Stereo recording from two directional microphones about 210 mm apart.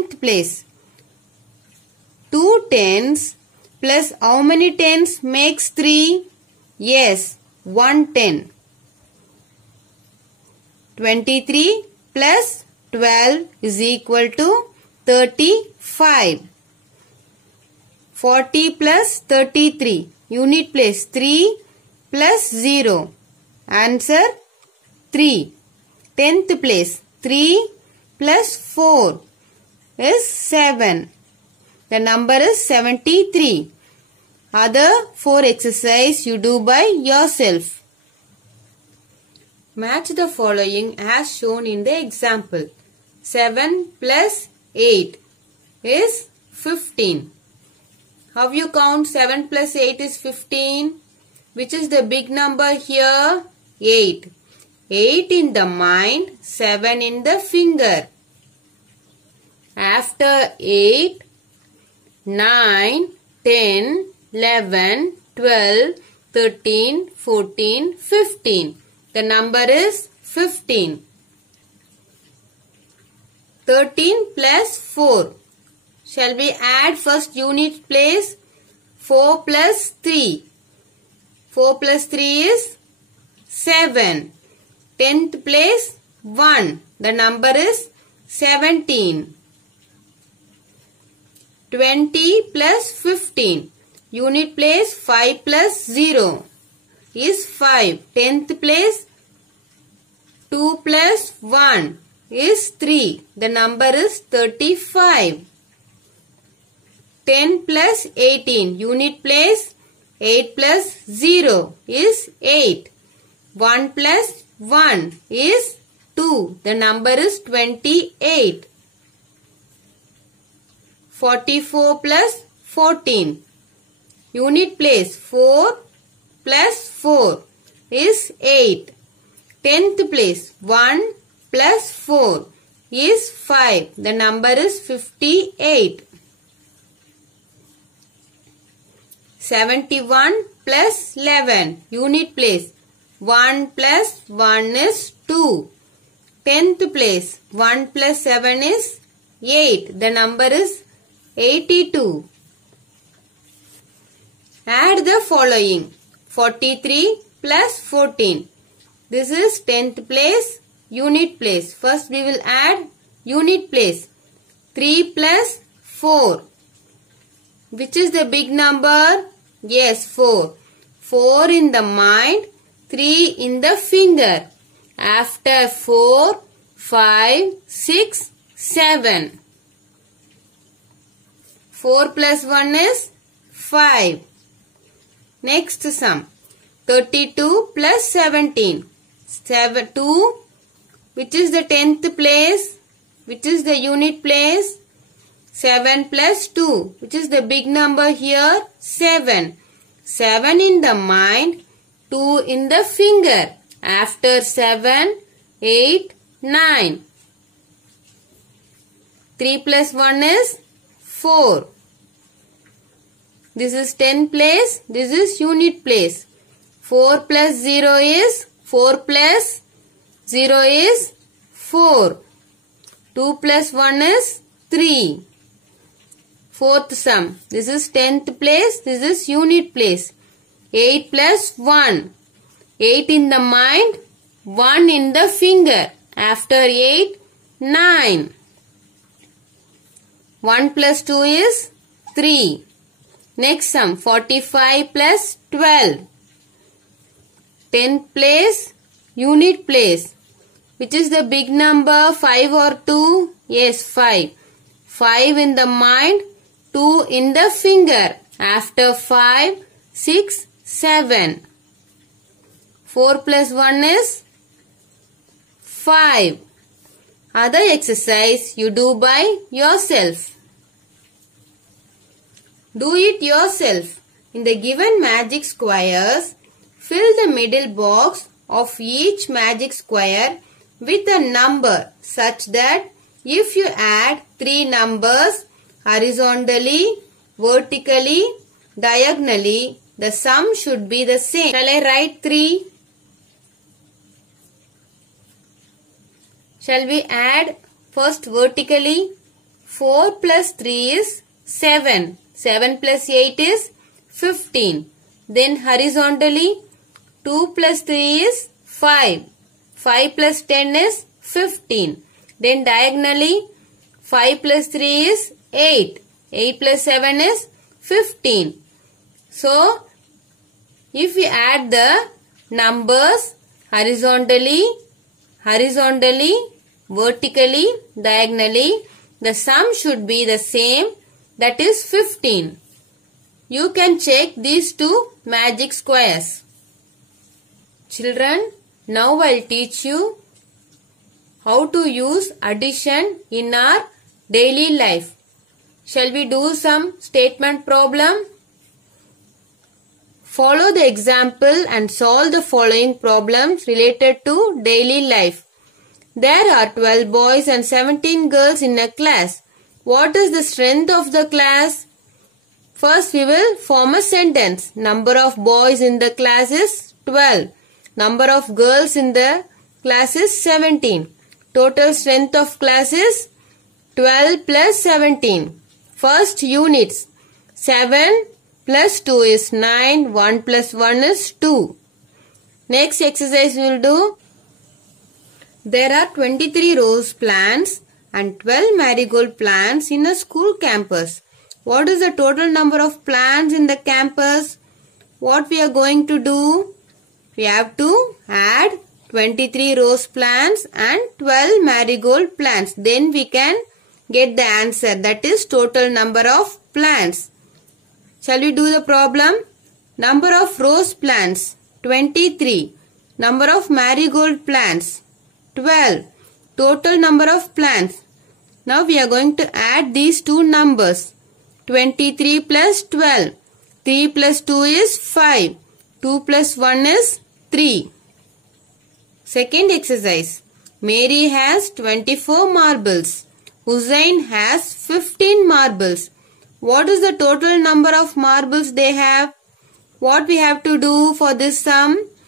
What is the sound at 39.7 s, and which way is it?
A woman's voice, 50° right (ahead or behind).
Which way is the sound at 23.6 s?
40° right (ahead or behind).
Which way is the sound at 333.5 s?
45° right (ahead or behind).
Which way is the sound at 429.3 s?
50° right (ahead or behind).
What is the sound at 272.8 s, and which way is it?
A woman's voice, 45° right (ahead or behind).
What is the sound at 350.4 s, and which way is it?
Speech, 50° right (ahead or behind).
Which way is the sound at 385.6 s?
45° right (ahead or behind).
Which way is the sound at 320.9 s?
45° right (ahead or behind).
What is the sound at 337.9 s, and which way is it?
Speech, 45° right (ahead or behind).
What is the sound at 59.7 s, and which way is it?
A woman's voice, 50° right (ahead or behind).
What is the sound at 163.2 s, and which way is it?
Speech, 50° right (ahead or behind).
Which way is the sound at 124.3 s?
50° right (ahead or behind).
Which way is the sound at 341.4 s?
45° right (ahead or behind).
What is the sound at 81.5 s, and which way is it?
Speech, 50° right (ahead or behind).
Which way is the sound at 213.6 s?
50° right (ahead or behind).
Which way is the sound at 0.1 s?
40° right (ahead or behind).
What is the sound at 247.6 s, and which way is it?
A woman's voice, 50° right (ahead or behind).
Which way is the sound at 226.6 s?
50° right (ahead or behind).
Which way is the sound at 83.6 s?
50° right (ahead or behind).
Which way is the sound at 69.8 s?
50° right (ahead or behind).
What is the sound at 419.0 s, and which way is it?
A woman's voice, 50° right (ahead or behind).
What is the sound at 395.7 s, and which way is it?
Speech, 50° right (ahead or behind).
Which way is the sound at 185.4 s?
50° right (ahead or behind).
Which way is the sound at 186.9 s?
50° right (ahead or behind).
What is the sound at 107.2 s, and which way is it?
A woman's voice, 50° right (ahead or behind).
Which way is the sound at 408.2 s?
50° right (ahead or behind).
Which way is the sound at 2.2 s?
45° right (ahead or behind).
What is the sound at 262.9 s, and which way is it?
A woman's voice, 50° right (ahead or behind).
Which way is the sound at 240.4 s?
50° right (ahead or behind).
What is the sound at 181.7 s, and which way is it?
A woman's voice, 45° right (ahead or behind).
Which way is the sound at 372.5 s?
50° right (ahead or behind).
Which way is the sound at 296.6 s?
45° right (ahead or behind).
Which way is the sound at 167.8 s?
50° right (ahead or behind).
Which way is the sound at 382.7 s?
50° right (ahead or behind).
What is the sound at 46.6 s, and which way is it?
A woman's voice, 50° right (ahead or behind).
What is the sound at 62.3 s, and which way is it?
A woman's voice, 50° right (ahead or behind).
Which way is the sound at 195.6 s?
50° right (ahead or behind).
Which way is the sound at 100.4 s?
50° right (ahead or behind).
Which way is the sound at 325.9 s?
45° right (ahead or behind).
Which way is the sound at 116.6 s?
50° right (ahead or behind).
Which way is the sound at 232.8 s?
50° right (ahead or behind).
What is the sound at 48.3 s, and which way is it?
A woman's voice, 50° right (ahead or behind).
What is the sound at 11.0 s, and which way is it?
Speech, 45° right (ahead or behind).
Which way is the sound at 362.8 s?
50° right (ahead or behind).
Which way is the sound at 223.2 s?
50° right (ahead or behind).